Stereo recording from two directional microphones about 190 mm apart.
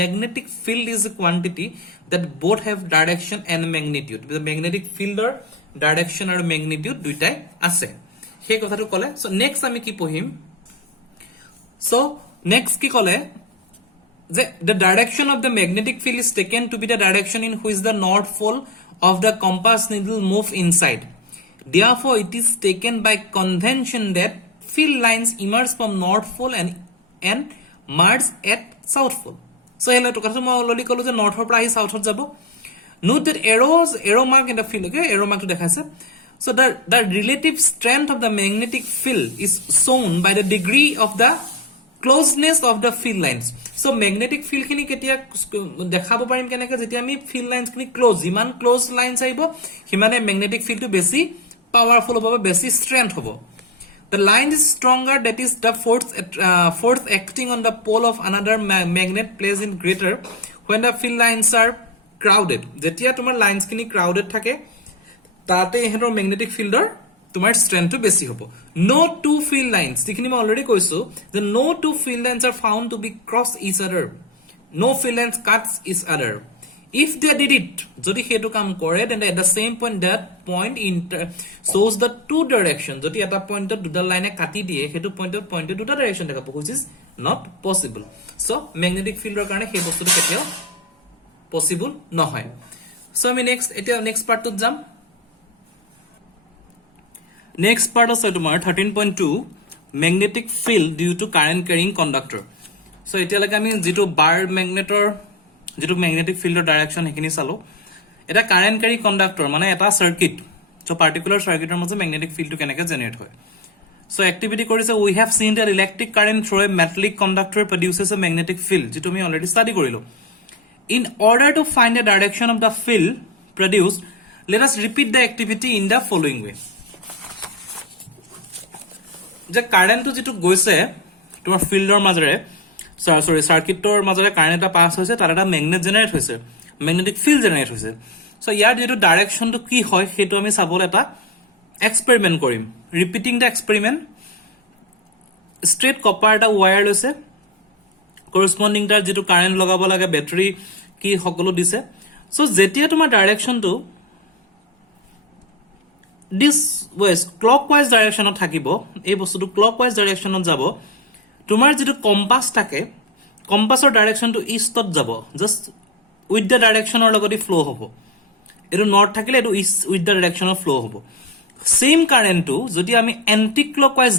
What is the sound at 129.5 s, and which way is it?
Speech, 50° left (ahead or behind).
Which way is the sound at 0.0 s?
55° left (ahead or behind).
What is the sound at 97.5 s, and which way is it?
Speech, 50° left (ahead or behind).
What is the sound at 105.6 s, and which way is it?
Speech, 45° left (ahead or behind).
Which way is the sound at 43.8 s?
50° left (ahead or behind).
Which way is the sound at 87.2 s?
45° left (ahead or behind).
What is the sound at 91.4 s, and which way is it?
A woman's voice, 50° left (ahead or behind).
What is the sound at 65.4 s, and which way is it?
Speech, 45° left (ahead or behind).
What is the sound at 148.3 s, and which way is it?
Speech, 45° left (ahead or behind).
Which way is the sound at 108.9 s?
55° left (ahead or behind).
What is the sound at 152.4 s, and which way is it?
Speech, 45° left (ahead or behind).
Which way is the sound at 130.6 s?
55° left (ahead or behind).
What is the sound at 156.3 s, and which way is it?
Speech, 40° left (ahead or behind).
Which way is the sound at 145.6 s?
50° left (ahead or behind).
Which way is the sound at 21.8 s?
50° left (ahead or behind).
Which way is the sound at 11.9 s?
50° left (ahead or behind).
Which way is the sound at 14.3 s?
45° left (ahead or behind).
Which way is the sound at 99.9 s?
45° left (ahead or behind).